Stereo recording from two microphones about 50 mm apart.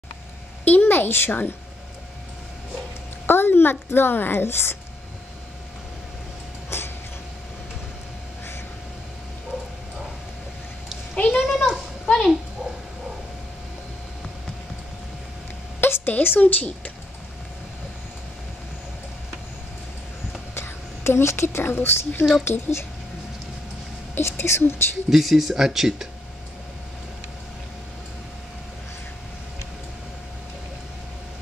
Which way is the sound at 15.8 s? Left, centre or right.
Left.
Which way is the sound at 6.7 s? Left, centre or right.
Left.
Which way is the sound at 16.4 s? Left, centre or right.
Left.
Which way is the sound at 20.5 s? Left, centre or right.
Left.